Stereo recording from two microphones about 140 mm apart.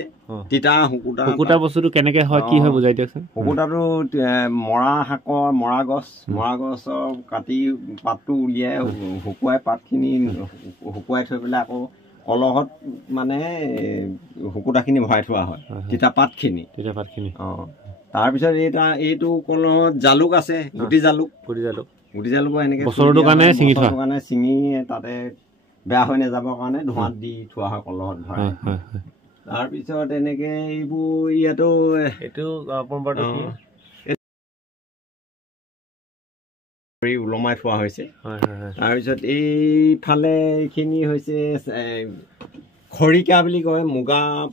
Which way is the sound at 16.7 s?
50° right (ahead or behind).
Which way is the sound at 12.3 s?
40° left (ahead or behind).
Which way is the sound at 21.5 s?
20° right (ahead or behind).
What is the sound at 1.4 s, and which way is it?
Speech, 40° right (ahead or behind).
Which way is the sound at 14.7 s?
60° left (ahead or behind).